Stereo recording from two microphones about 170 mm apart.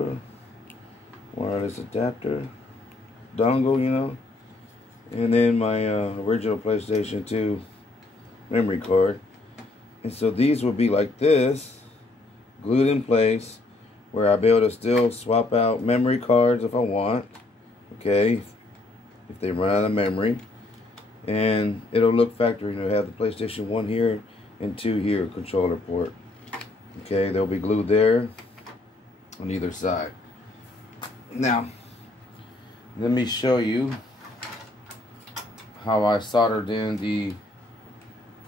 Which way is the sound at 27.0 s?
35° left (ahead or behind).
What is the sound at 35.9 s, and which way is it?
Speech, 25° left (ahead or behind).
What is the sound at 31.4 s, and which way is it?
Speech, 40° left (ahead or behind).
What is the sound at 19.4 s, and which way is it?
Speech, 35° left (ahead or behind).